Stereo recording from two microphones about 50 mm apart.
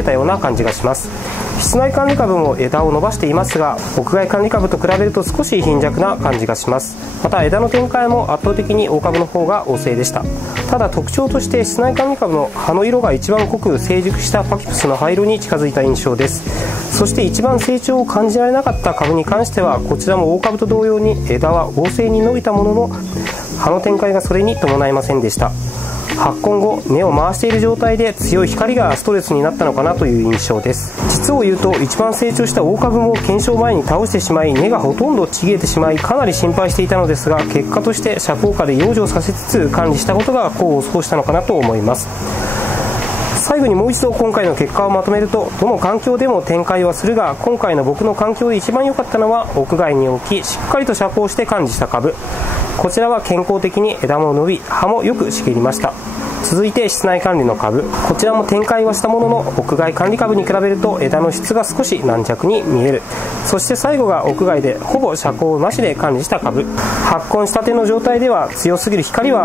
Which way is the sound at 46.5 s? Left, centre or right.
Left.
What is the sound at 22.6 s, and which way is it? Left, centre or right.
Speech, left.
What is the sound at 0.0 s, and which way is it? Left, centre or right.
Speech, left.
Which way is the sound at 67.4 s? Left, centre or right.
Left.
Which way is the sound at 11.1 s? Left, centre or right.
Left.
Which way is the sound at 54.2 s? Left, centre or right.
Left.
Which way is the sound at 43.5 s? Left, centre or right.
Left.